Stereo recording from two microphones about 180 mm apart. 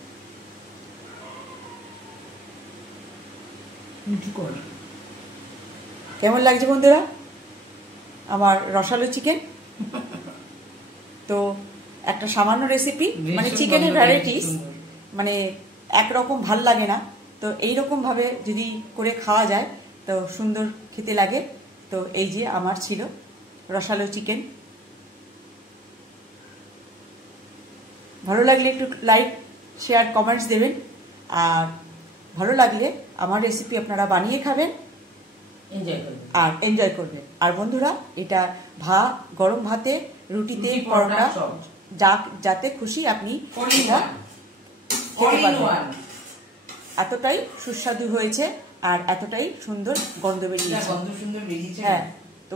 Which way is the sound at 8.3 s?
15° right (ahead or behind).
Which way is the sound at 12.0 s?
15° right (ahead or behind).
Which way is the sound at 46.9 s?
20° right (ahead or behind).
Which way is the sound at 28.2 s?
20° right (ahead or behind).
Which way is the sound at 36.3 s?
15° right (ahead or behind).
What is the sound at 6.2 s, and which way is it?
A woman's voice, 20° right (ahead or behind).